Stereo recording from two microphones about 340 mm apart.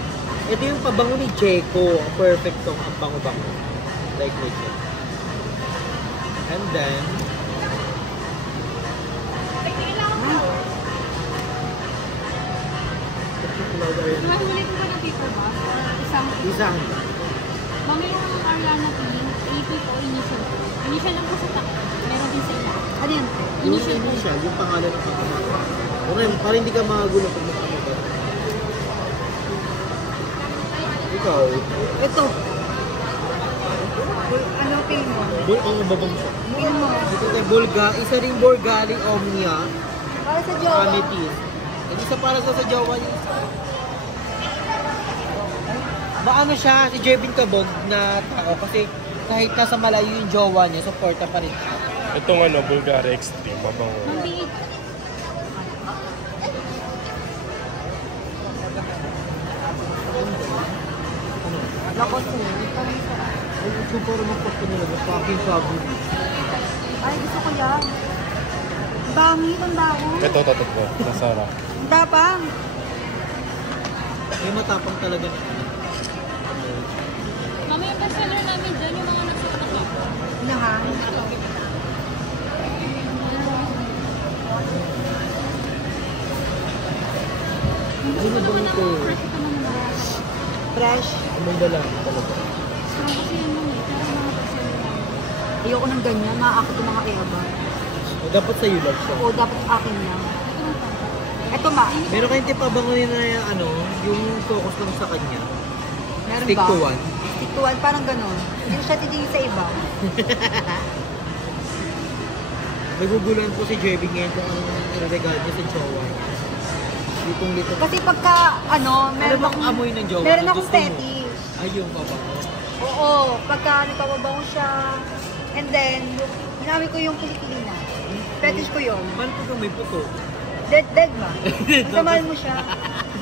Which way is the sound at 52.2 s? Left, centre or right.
Right.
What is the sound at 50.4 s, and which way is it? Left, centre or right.
Speech, right.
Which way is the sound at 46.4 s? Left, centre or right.
Right.